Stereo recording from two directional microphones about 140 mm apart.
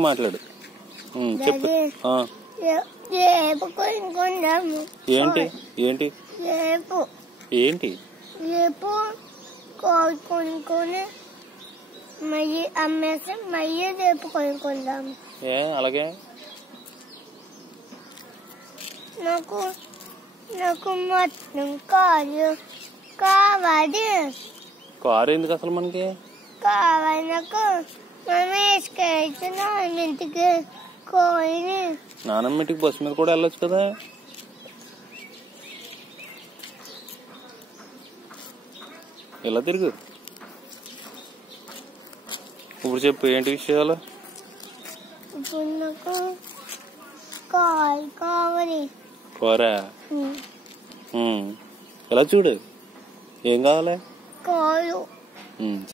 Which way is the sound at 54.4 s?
5° right (ahead or behind).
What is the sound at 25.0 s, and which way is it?
Speech, 35° right (ahead or behind).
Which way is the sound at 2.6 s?
10° right (ahead or behind).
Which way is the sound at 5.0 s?
35° right (ahead or behind).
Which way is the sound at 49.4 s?
40° right (ahead or behind).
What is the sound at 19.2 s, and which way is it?
A child's voice, 5° right (ahead or behind).